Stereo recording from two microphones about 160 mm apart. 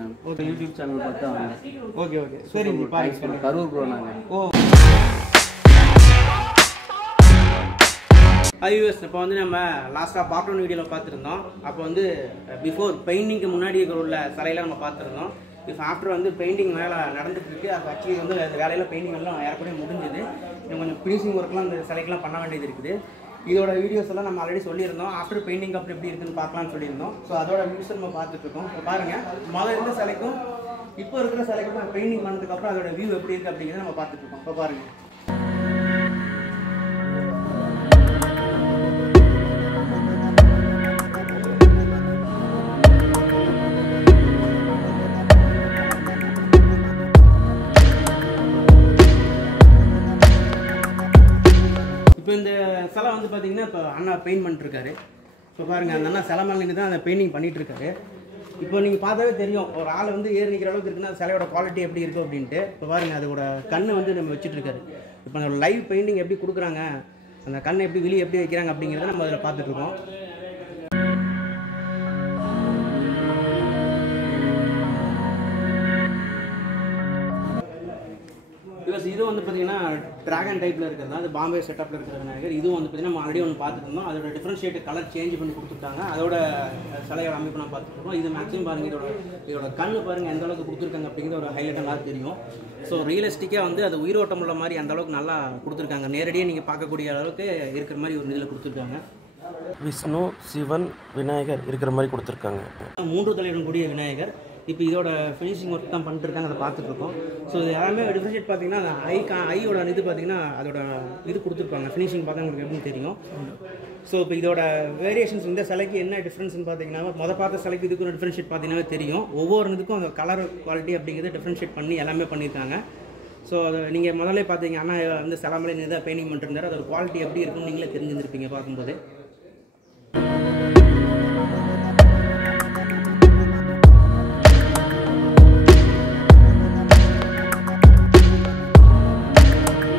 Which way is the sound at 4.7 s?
Centre (ahead or behind).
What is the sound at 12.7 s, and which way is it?
A man's voice, 10° left (ahead or behind).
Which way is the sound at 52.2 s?
90° left.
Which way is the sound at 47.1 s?
Centre (ahead or behind).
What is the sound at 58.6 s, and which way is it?
Speech, 60° left (ahead or behind).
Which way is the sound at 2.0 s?
45° right (ahead or behind).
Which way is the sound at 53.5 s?
75° left (ahead or behind).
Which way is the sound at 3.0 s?
10° right (ahead or behind).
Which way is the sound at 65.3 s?
60° left (ahead or behind).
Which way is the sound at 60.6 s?
60° left (ahead or behind).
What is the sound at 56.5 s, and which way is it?
Speech, 90° left.